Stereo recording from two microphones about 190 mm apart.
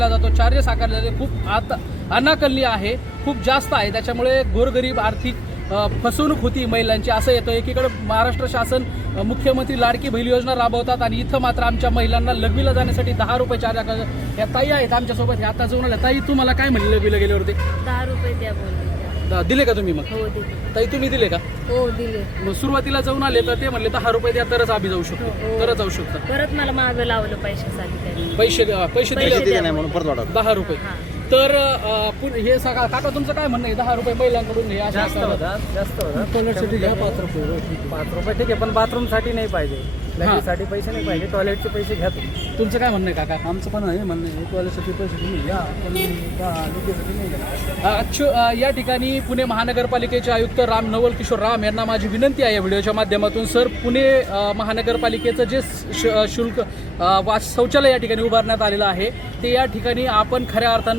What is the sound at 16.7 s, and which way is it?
Speech, 90° right.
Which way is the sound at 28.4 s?
35° right (ahead or behind).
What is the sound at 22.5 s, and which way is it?
Speech, 5° right (ahead or behind).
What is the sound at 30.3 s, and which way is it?
Speech, 30° right (ahead or behind).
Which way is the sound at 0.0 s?
5° right (ahead or behind).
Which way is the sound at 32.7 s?
15° right (ahead or behind).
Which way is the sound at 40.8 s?
10° left (ahead or behind).